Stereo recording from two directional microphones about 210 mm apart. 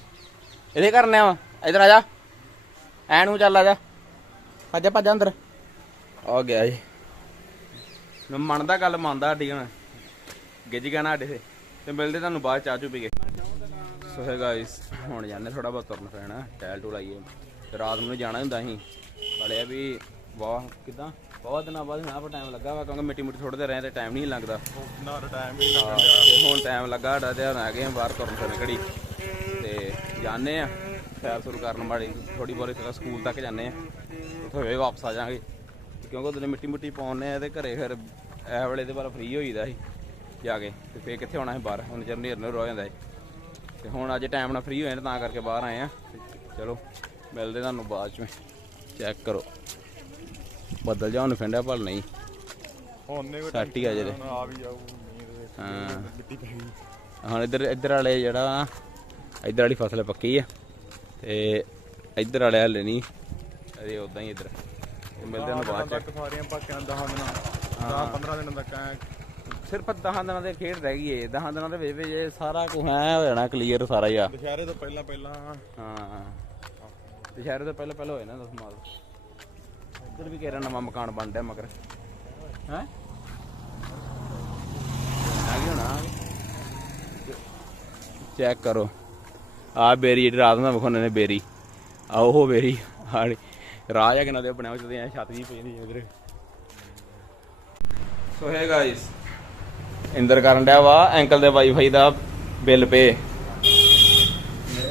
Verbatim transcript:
ਇਹਦੇ ਕਰਨੇ ਆ ਇਧਰ ਆ ਜਾ ਐ ਨੂੰ ਚੱਲ ਆ ਜਾ ਭੱਜ ਭੱਜ ਅੰਦਰ ਆ ਗਿਆ ਜੀ ਮੈਂ ਮੰਨਦਾ ਗੱਲ ਮੰਨਦਾ ਸਾਡੀ ਹੁਣ ਗਿੱਜ ਗਿਆ ਨਾ ਸਾਡੇ ਤੇ ਤੇ ਮਿਲਦੇ ਤੁਹਾਨੂੰ ਬਾਅਦ ਚਾਹ ਚੂ ਪੀ ਕੇ ਸੋ ਹੈ ਗਾਇਸ ਹੁਣ ਜਾਂਦੇ ਥੋੜਾ ਬਹੁਤ ਤੁਰਨ ਫਿਰਨਾ ਟਹਿਲ ਟੂਲ ਆਈਏ ਰਾਤ ਨੂੰ ਜਾਣਾ ਹੁੰਦਾ ਸੀ ਬੜਿਆ ਵੀ ਵਾਹ ਕਿੱਦਾਂ ਬਹੁਤ ਦਿਨਾਂ ਬਾਅਦ ਨਾ ਟਾਈਮ ਲੱਗਾ ਵਾ ਕਿਉਂਕਿ ਮਿੱਟੀ ਮੁੱਟੀ ਥੋੜ੍ਹਦੇ ਰਹੇ ਤੇ ਟਾਈਮ ਨਹੀਂ ਲੱਗਦਾ ਤੇ ਹੁਣ ਟਾਈਮ ਲੱਗਾ ਸਾਡਾ ਧਿਆਨ ਆ ਗਏ ਬਾਹਰ ਤੁਰਨ ਫਿਰਨ ਘੜੀ ਤੇ ਜਾਂਦੇ ਆ ਸੈਰ ਸੁਰ ਕਰਨ ਮਾੜੀ ਥੋੜ੍ਹੀ ਬਹੁਤੀ ਤੱਕ ਸਕੂਲ ਤੱਕ ਜਾਂਦੇ ਆ ਉੱਥੋਂ ਫੇਰ ਵਾਪਸ ਆ ਜਾਵਾਂਗੇ ਕਿਉਂਕਿ ਉਹਦੇ ਮਿੱਟੀ ਮੁੱਟੀ ਪਾਉਂਦੇ ਆ ਤੇ ਘਰੇ ਫਿਰ ਇਹ ਵੇਲੇ ਤੇ ਬਾਅਦ ਫਰੀ ਹੋਈਦਾ ਸੀ ਜਾ ਕੇ ਤੇ ਫੇਰ ਕਿੱਥੇ ਆਉਣਾ ਸੀ ਬਾਹਰ ਹੁਣ ਚਿਰ ਨੇਰ ਨੂੰ ਰੋ ਜਾਂਦਾ ਸੀ ਤੇ ਹੁਣ ਅੱਜ ਟਾਈਮ ਨਾਲ ਫਰੀ ਹੋਏ ਨੇ ਤਾਂ ਕਰਕੇ ਬਾਹਰ ਆਏ ਆ ਚਲੋ ਮਿਲਦੇ ਤੁਹਾਨੂੰ ਬਾਅਦ 'ਚ ਚੈੱਕ ਕਰੋ ਬੱਦਲ ਜਾ ਹੁਣ ਫਿੰਡਿਆ ਭਲ ਨਹੀਂ ਸੱਟ ਹੀ ਆ ਜਿਹੜੇ ਹਾਂ ਹੁਣ ਇੱਧਰ ਇੱਧਰ ਵਾਲੇ ਜਿਹੜਾ ਇੱਧਰ ਵਾਲੀ ਫਸਲ ਪੱਕੀ ਆ ਤੇ ਇੱਧਰ ਵਾਲੇ ਹਲੇ ਨਹੀਂ ਅਜੇ ਉੱਦਾਂ ਹੀ ਇੱਧਰ ਮਿਲਦੇ ਨੂੰ ਬਾਅਦ 'ਚ ਸਾਰੀਆਂ ਭਾਕਿਆਂ ਦਸਾਂ ਦਿਨਾਂ ਦਸ ਪੰਦਰਾਂ ਦਿਨਾਂ ਤੱਕ ਸਿਰਫ ਦਸਾਂ ਦਿਨਾਂ ਦੇ ਖੇਡ ਰਹਿ ਗਈ ਏ ਦਸਾਂ ਦਿਨਾਂ ਦੇ ਵਿੱਚ ਵਿੱਚ ਸਾਰਾ ਕੁਝ ਐ ਹੋ ਜਾਣਾ ਕਲੀਅਰ ਸਾਰਾ ਹੀ ਆ ਦੁਸ਼ਹਿਰੇ ਤੋਂ ਪਹਿਲਾਂ ਪਹਿਲਾਂ ਹਾਂ ਦੁਸ਼ਹਿਰੇ ਤੋਂ ਪਹਿਲਾਂ ਪਹਿਲਾਂ ਹੋਏ ਨਾ ਦਸ ਮਾਲ ਇੱਧਰ ਵੀ ਕਿਹੜਾ ਨਵਾਂ ਮਕਾਨ ਬਣ ਰਿਹਾ ਮਗਰ ਹੈਂ ਆ ਗਈ ਹੋਣਾ ਚੈੱਕ ਕਰੋ ਆਹ ਬੇਰੀ ਜਿਹੜੀ ਰਾਤ ਨੂੰ ਵਿਖਾਉਂਦੇ ਨੇ ਬੇਰੀ ਆ ਉਹ ਬੇਰੀ ਆ ਰਾਹ ਜਾ ਕਿਨਾਂ ਦੇ ਬਣਿਆ ਹੋਇਆ ਛੱਤ ਜੀ ਪਈ ਨਹੀਂ ਉਧਰ ਸੋ ਹੈ ਗਾਇਸ ਇੰਦਰ ਕਰਨ ਡਿਆ ਵਾ ਐਂਕਲ ਦੇ ਵਾਈਫਾਈ ਦਾ ਬਿੱਲ ਪੇ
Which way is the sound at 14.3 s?
5° right (ahead or behind).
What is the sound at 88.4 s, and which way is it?
Speech, 5° right (ahead or behind).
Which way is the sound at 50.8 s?
10° right (ahead or behind).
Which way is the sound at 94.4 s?
5° left (ahead or behind).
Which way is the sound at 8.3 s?
5° left (ahead or behind).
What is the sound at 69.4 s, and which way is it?
Speech, 5° right (ahead or behind).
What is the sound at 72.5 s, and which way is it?
Speech, 15° left (ahead or behind).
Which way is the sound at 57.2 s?
Centre (ahead or behind).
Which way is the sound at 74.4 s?
25° right (ahead or behind).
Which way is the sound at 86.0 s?
35° left (ahead or behind).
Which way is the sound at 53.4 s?
Centre (ahead or behind).